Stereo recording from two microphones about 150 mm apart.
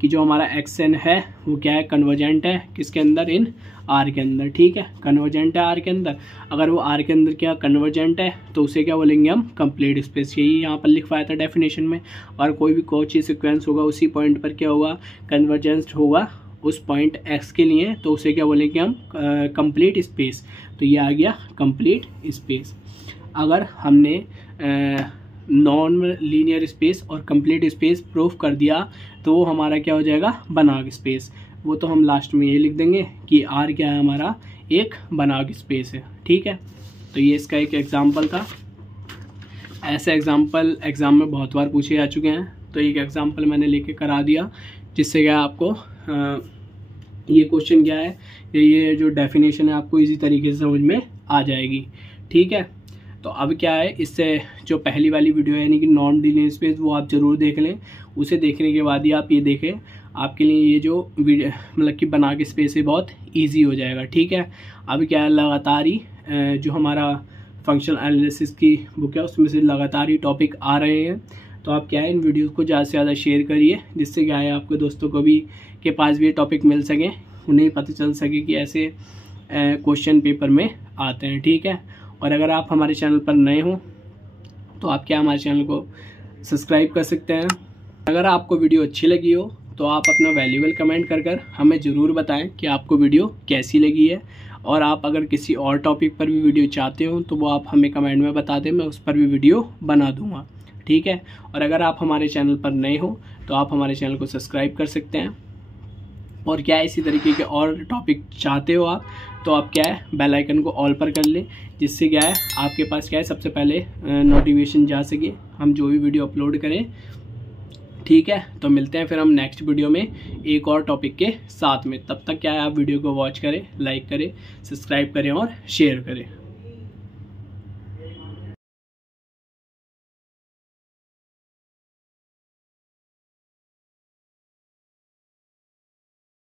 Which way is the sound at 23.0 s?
30° right (ahead or behind).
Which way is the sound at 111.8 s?
15° right (ahead or behind).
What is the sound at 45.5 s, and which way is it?
Speech, 5° right (ahead or behind).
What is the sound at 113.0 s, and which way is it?
Speech, 10° right (ahead or behind).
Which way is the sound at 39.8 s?
Centre (ahead or behind).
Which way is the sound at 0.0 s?
20° right (ahead or behind).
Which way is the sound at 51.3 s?
15° right (ahead or behind).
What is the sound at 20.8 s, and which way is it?
Speech, 30° right (ahead or behind).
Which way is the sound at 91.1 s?
5° right (ahead or behind).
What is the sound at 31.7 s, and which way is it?
Speech, 25° right (ahead or behind).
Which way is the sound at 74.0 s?
25° right (ahead or behind).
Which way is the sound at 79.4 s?
15° right (ahead or behind).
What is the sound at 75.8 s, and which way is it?
Speech, 5° right (ahead or behind).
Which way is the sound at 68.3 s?
15° right (ahead or behind).